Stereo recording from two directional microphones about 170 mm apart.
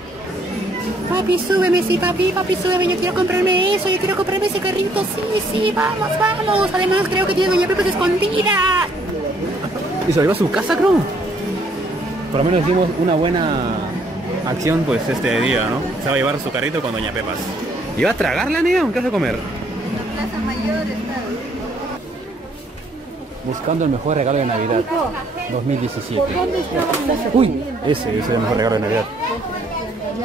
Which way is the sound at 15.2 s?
5° right (ahead or behind).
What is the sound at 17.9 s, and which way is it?
Speech, centre (ahead or behind).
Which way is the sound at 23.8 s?
45° right (ahead or behind).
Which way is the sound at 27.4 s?
25° right (ahead or behind).